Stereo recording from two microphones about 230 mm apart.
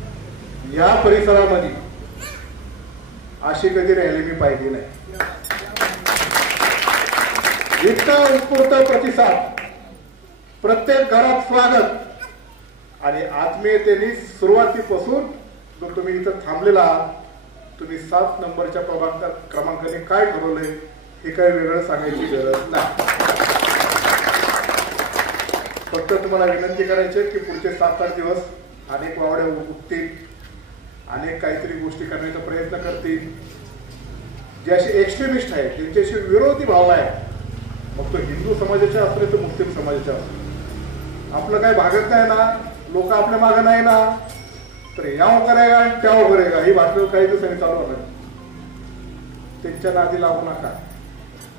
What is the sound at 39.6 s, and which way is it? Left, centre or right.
Speech, right.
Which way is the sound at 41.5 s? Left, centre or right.
Right.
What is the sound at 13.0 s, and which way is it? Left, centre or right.
Speech, right.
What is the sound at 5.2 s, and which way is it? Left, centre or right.
Ping, right.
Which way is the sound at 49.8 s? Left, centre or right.
Right.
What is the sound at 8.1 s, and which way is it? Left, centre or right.
Speech, right.